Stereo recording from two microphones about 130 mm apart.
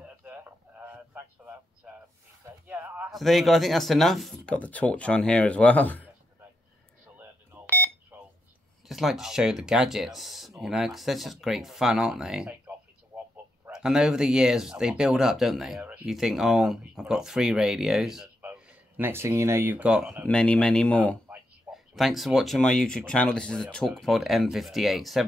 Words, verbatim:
So there you go, I think that's enough. Got the torch on here as well. Just like to show the gadgets, you know, because they're just great fun, aren't they? And over the years, they build up, don't they? You think, oh, I've got three radios. Next thing you know, you've got many, many more. Thanks for watching my YouTube channel. This is a TalkPod M fifty-eight.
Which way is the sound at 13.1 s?
10° right (ahead or behind).